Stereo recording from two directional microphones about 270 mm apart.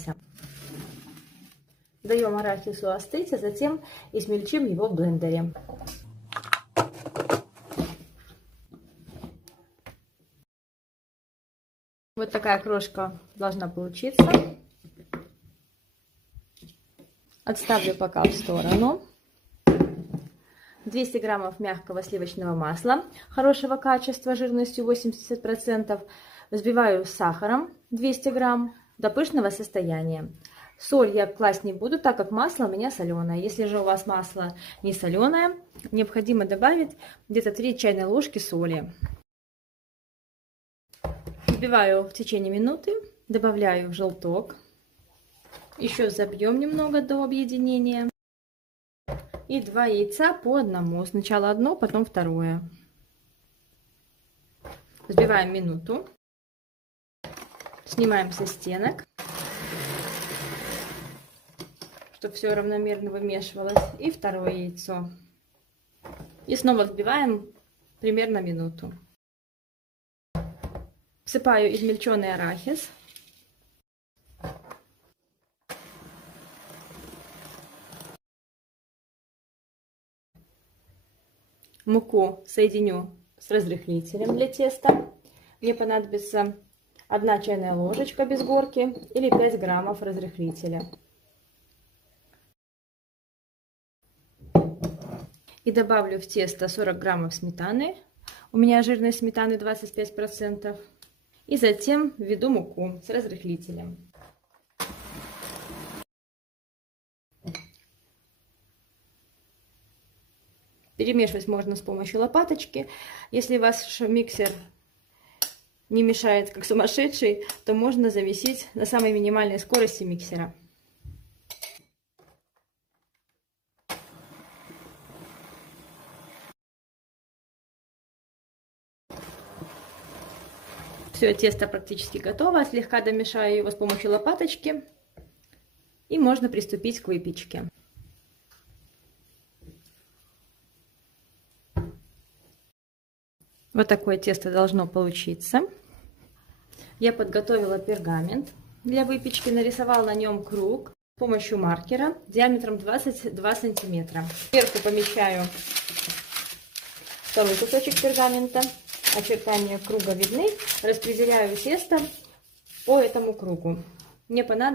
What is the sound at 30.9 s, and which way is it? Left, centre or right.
Speech, centre.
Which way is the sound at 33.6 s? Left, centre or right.
Right.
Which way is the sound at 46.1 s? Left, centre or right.
Right.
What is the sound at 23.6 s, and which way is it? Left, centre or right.
Speech, centre.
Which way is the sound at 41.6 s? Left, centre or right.
Right.